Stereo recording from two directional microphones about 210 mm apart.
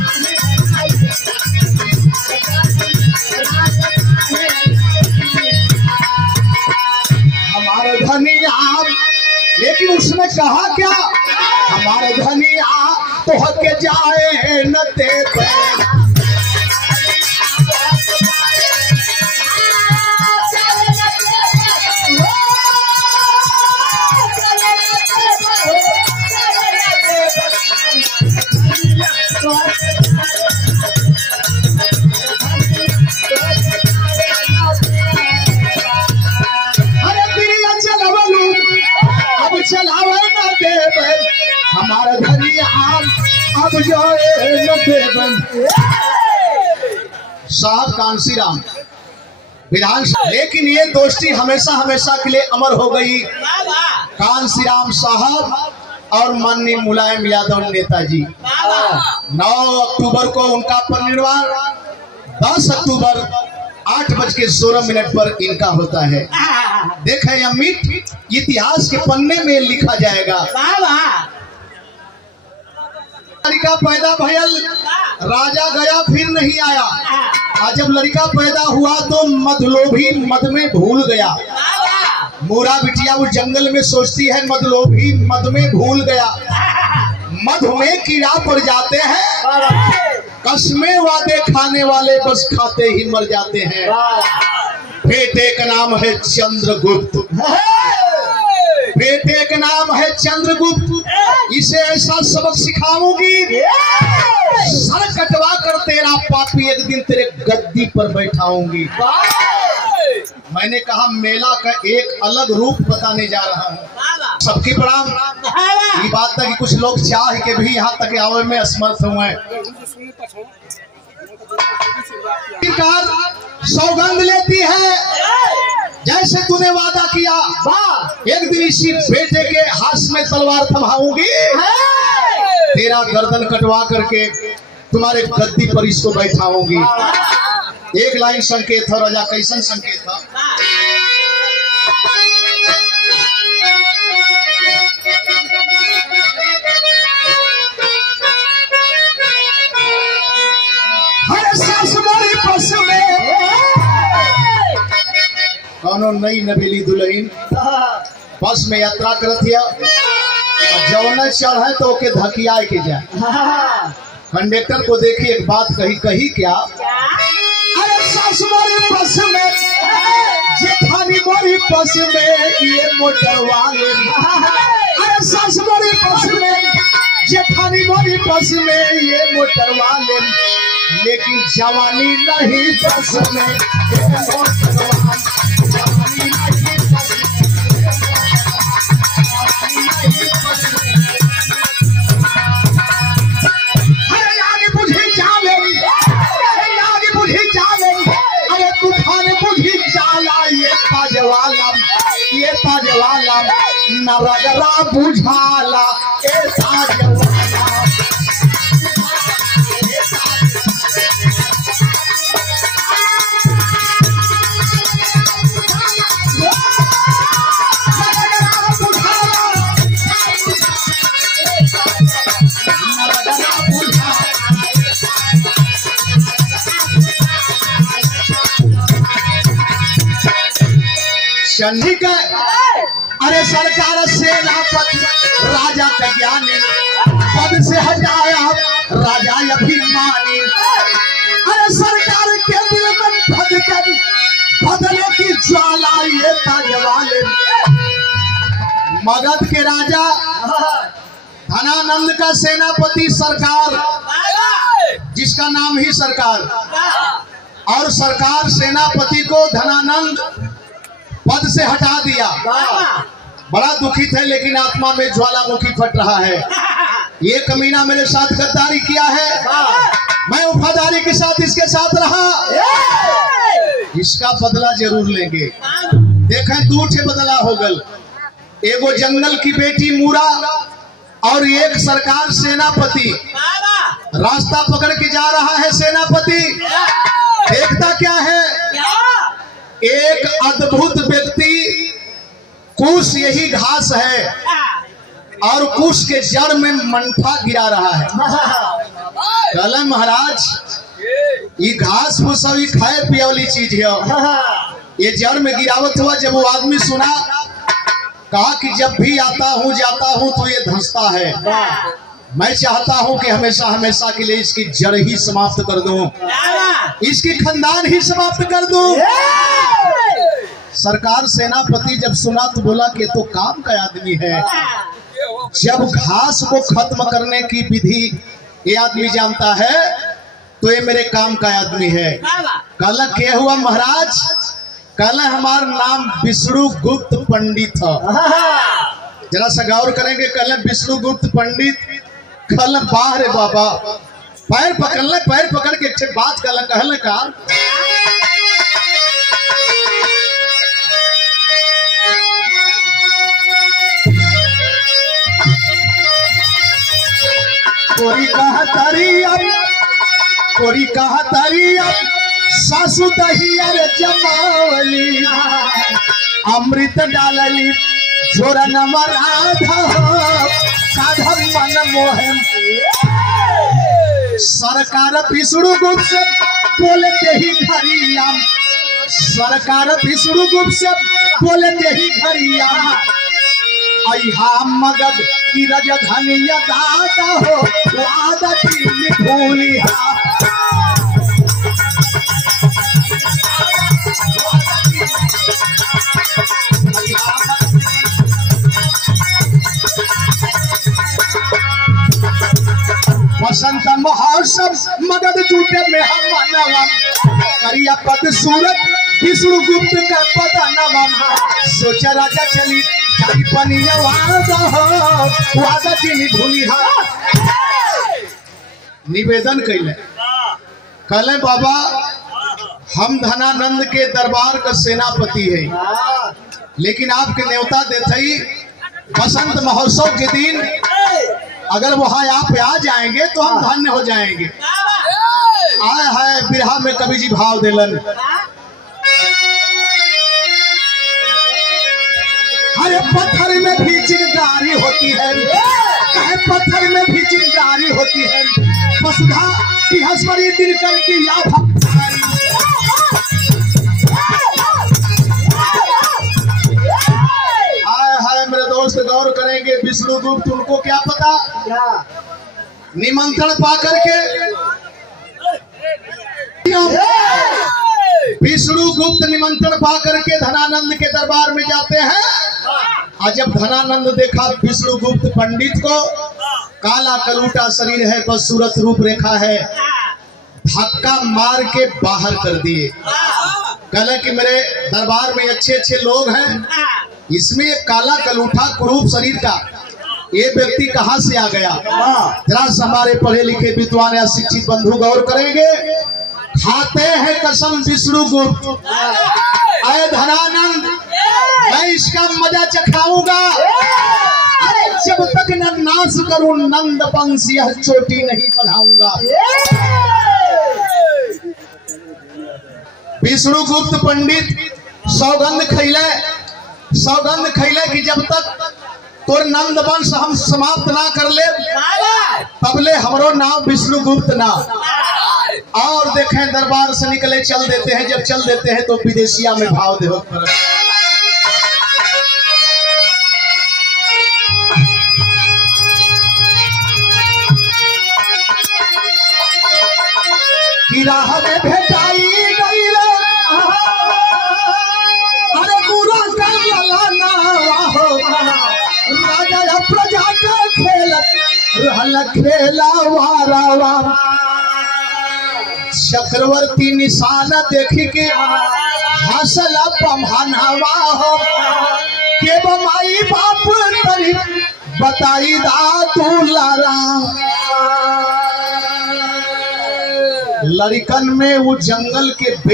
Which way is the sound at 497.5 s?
20° left (ahead or behind).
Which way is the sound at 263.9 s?
20° left (ahead or behind).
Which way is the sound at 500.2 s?
20° left (ahead or behind).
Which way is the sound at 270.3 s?
20° left (ahead or behind).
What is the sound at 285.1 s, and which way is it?
Speech, 20° left (ahead or behind).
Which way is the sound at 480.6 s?
20° left (ahead or behind).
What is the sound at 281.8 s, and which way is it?
Speech, 20° left (ahead or behind).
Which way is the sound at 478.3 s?
20° left (ahead or behind).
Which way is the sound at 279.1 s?
20° left (ahead or behind).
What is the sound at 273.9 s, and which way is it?
Speech, 20° left (ahead or behind).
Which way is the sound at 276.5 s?
20° left (ahead or behind).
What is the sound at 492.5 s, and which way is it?
A man's voice, 20° left (ahead or behind).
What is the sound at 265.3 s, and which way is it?
Speech, 20° left (ahead or behind).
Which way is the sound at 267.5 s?
20° left (ahead or behind).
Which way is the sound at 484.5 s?
20° left (ahead or behind).